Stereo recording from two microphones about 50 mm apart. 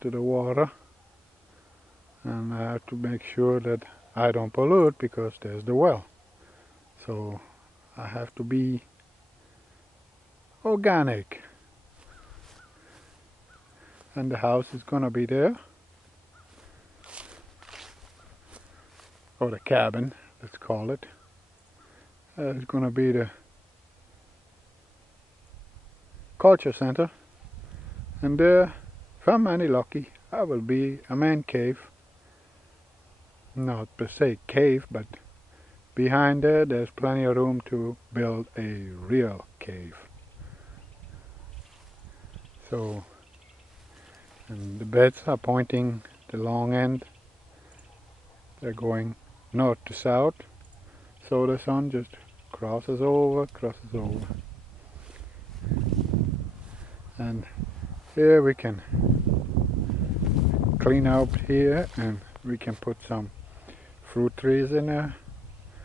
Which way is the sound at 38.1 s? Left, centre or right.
Right.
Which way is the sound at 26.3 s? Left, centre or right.
Right.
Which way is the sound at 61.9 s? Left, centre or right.
Right.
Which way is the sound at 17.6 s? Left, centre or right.
Centre.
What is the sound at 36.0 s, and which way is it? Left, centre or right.
Speech, right.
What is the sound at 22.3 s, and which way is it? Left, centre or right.
Speech, right.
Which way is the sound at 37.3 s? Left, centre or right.
Right.